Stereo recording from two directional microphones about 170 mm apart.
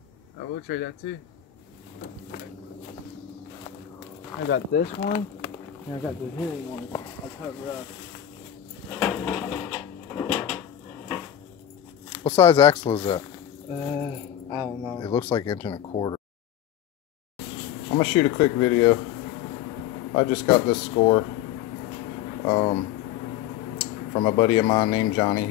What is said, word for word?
I will trade that too. I got this one, and I got the healing one. I'll cover up. What size axle is that? Uh, I don't know. It looks like inch and a quarter. I'm gonna shoot a quick video. I just got this score um, from a buddy of mine named Johnny.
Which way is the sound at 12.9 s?
25° left (ahead or behind).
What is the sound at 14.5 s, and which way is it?
Speech, 25° left (ahead or behind).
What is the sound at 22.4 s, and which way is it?
Speech, 35° left (ahead or behind).